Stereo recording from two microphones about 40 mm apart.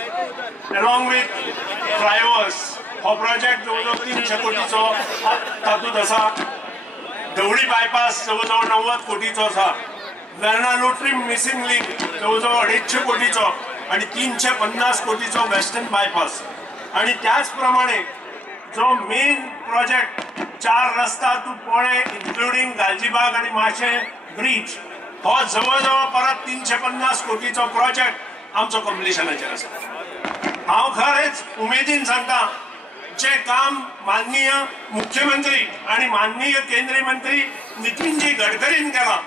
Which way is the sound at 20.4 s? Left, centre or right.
Centre.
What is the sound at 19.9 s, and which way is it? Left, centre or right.
A man's voice, left.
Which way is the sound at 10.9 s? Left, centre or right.
Left.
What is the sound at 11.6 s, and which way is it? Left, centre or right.
A man's voice, centre.